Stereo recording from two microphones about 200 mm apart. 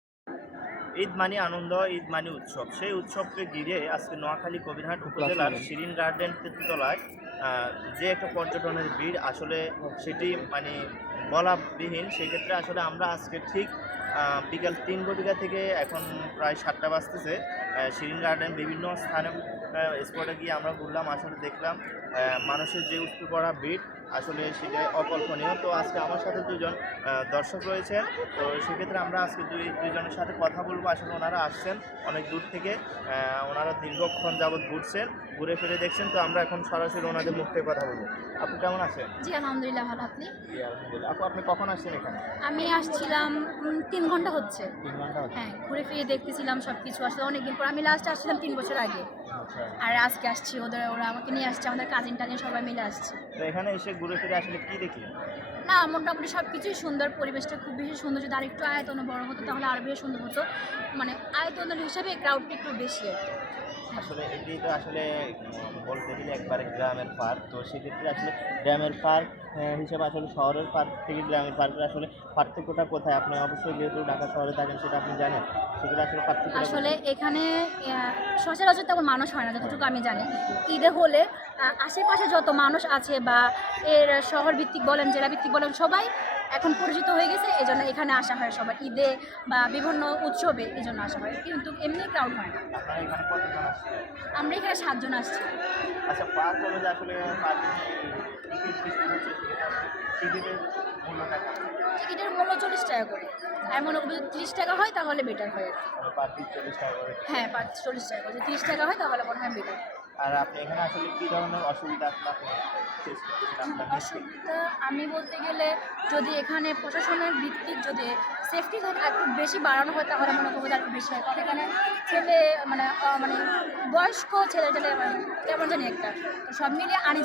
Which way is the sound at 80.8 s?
10° left (ahead or behind).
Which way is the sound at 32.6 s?
15° left (ahead or behind).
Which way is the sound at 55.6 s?
Centre (ahead or behind).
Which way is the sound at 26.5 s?
15° left (ahead or behind).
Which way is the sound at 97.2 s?
55° right (ahead or behind).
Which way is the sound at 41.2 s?
25° left (ahead or behind).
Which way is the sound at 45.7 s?
Centre (ahead or behind).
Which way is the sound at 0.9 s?
5° left (ahead or behind).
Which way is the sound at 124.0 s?
Centre (ahead or behind).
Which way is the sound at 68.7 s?
25° left (ahead or behind).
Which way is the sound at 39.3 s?
Centre (ahead or behind).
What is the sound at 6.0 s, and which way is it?
Speech, 10° left (ahead or behind).